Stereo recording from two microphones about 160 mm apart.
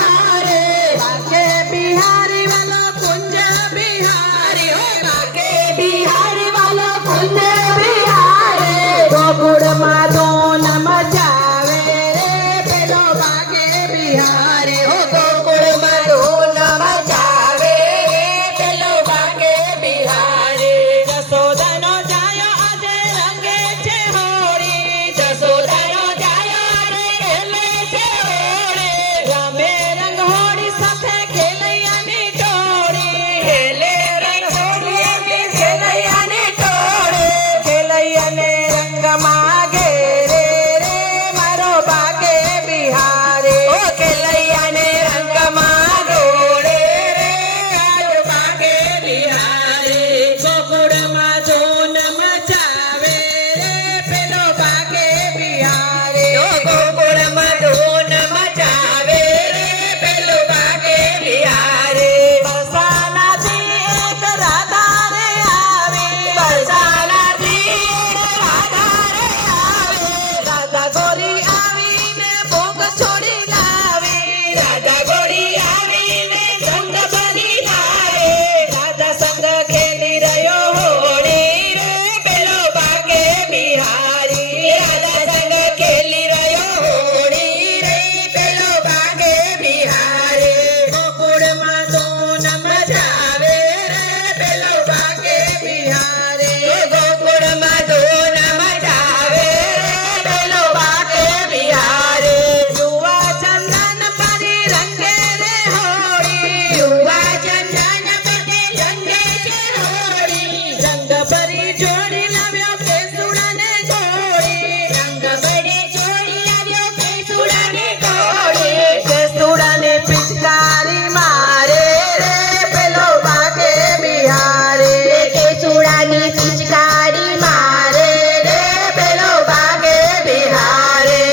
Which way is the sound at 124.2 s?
15° right (ahead or behind).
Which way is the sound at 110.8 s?
90° right.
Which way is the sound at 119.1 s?
15° right (ahead or behind).